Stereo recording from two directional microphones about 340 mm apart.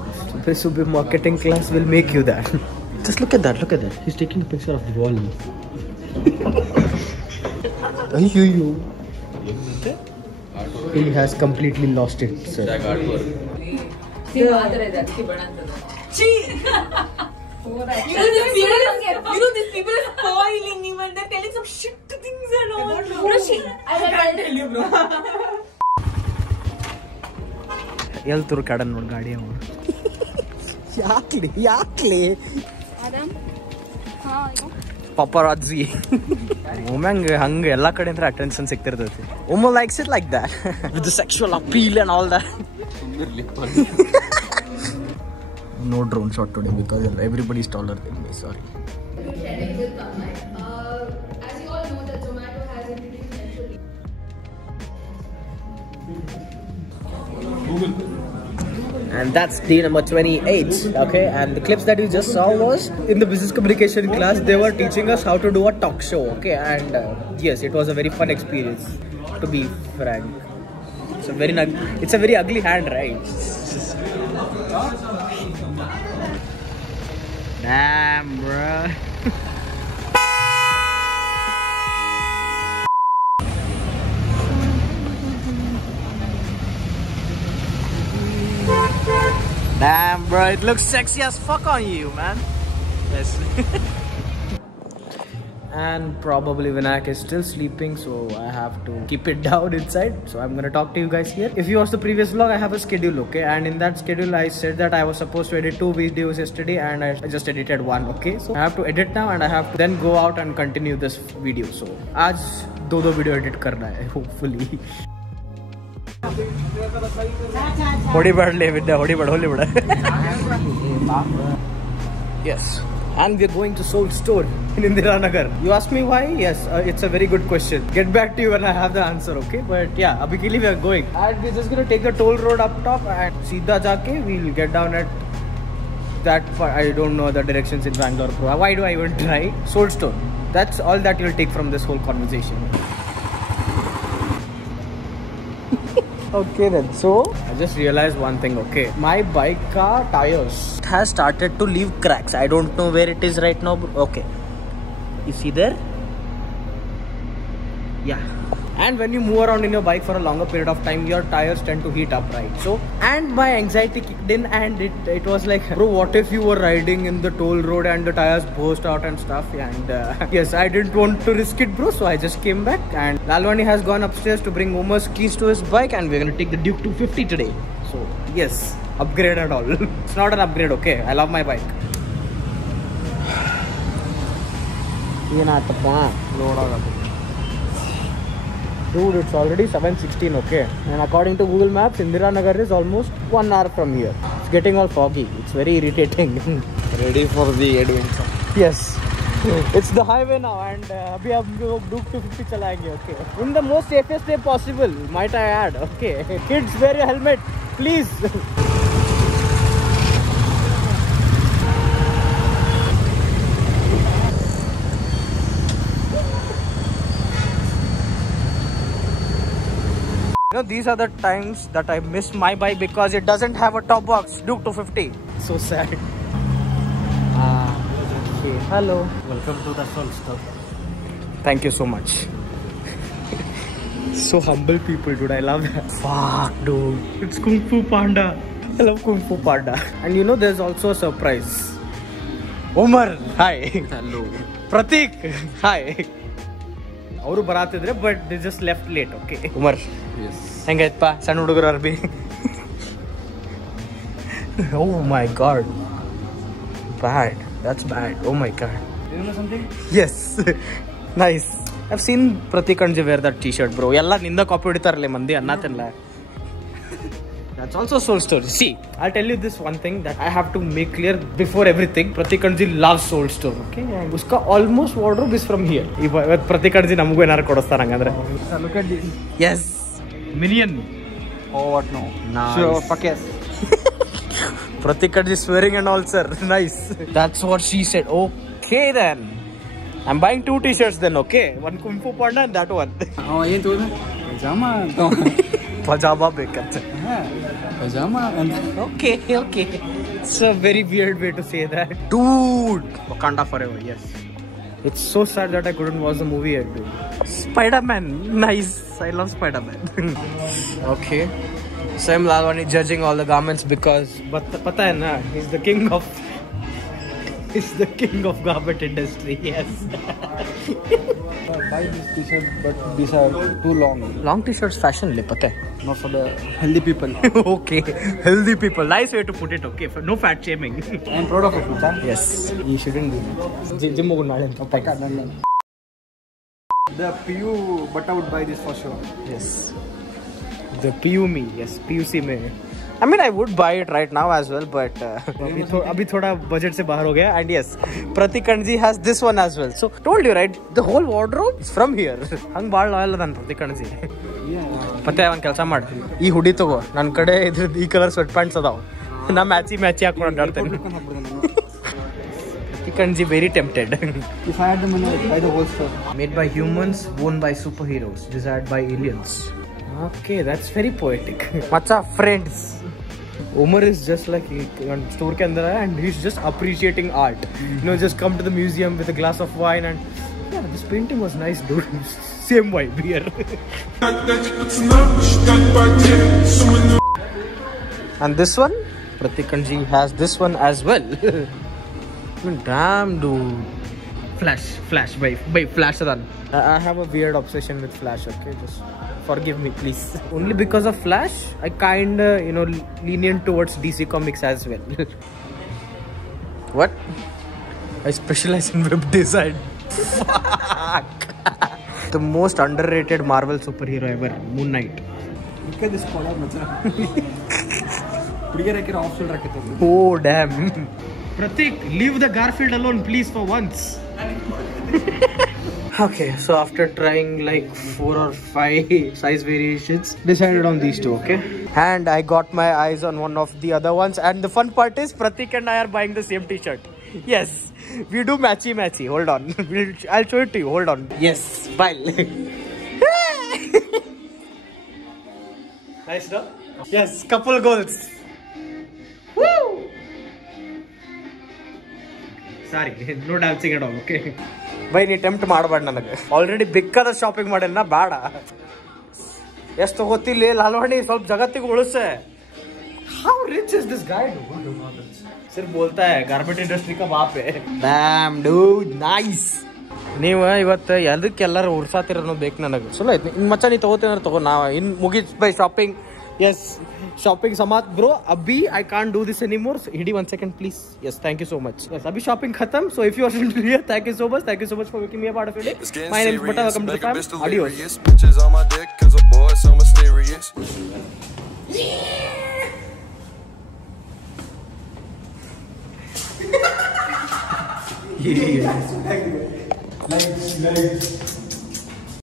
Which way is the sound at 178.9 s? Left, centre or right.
Centre.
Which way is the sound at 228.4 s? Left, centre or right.
Centre.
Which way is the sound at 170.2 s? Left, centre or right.
Centre.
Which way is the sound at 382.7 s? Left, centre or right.
Centre.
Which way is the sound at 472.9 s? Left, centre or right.
Centre.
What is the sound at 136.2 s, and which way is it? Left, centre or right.
Speech, centre.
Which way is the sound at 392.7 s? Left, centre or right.
Centre.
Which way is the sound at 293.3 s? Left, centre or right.
Centre.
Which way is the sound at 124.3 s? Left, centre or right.
Centre.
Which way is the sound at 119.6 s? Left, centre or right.
Centre.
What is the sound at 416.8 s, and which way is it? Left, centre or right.
A man's voice, centre.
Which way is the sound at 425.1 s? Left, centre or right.
Centre.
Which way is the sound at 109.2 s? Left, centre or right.
Left.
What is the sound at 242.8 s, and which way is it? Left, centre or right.
Speech, centre.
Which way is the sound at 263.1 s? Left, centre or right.
Centre.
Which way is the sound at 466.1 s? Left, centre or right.
Left.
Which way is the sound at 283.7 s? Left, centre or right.
Centre.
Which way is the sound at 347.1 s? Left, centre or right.
Left.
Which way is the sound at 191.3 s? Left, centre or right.
Centre.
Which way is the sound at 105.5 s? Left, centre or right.
Left.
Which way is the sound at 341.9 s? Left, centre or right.
Left.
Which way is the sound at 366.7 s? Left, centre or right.
Centre.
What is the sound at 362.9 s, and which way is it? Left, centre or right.
Speech, centre.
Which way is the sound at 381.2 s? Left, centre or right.
Centre.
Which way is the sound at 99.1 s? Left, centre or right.
Centre.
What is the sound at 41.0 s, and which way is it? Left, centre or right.
Speech, centre.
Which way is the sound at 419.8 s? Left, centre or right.
Centre.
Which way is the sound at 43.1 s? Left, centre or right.
Centre.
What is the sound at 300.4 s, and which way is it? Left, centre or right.
A man's voice, left.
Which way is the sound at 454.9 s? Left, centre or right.
Centre.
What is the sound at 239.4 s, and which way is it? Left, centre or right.
Speech, centre.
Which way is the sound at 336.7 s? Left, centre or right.
Centre.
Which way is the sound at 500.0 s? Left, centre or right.
Left.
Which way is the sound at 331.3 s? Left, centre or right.
Centre.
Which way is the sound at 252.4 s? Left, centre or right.
Centre.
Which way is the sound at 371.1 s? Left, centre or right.
Centre.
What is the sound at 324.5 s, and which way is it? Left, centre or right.
Speech, centre.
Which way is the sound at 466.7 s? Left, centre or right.
Centre.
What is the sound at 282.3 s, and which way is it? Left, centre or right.
Speech, centre.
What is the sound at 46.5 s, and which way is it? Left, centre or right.
Speech, centre.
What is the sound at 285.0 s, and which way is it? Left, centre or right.
Speech, centre.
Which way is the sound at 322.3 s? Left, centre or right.
Left.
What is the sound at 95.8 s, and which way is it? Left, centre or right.
Speech, centre.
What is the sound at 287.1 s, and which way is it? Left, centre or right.
Speech, centre.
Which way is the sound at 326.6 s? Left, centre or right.
Centre.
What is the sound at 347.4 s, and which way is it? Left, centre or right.
Speech, centre.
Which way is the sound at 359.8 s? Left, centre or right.
Centre.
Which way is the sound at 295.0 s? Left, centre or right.
Centre.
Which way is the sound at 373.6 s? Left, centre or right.
Left.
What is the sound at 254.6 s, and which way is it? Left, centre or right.
Speech, centre.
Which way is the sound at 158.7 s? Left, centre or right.
Centre.